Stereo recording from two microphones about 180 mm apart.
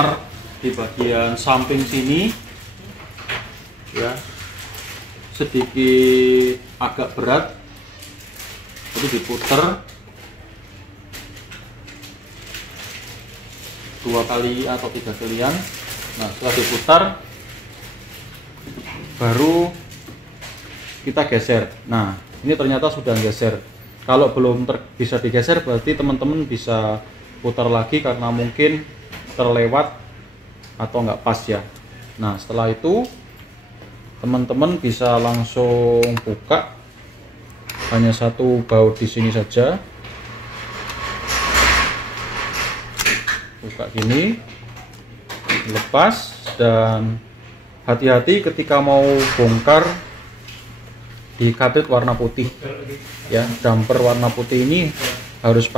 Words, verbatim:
di bagian samping sini ya, sedikit agak berat, jadi diputer dua kali atau tiga kalian. Nah, setelah diputar baru kita geser. Nah, ini ternyata sudah geser. Kalau belum ter bisa digeser, berarti teman-teman bisa putar lagi karena mungkin terlewat atau nggak pas ya. Nah, setelah itu teman-teman bisa langsung buka, hanya satu baut di sini saja. Buka gini, lepas, dan hati-hati ketika mau bongkar di kadet warna putih ya. Damper warna putih ini harus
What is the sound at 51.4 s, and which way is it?
Speech, 20° right (ahead or behind).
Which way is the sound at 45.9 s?
20° right (ahead or behind).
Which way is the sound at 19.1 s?
10° right (ahead or behind).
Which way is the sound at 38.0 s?
25° right (ahead or behind).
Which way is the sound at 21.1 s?
15° right (ahead or behind).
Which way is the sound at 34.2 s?
20° right (ahead or behind).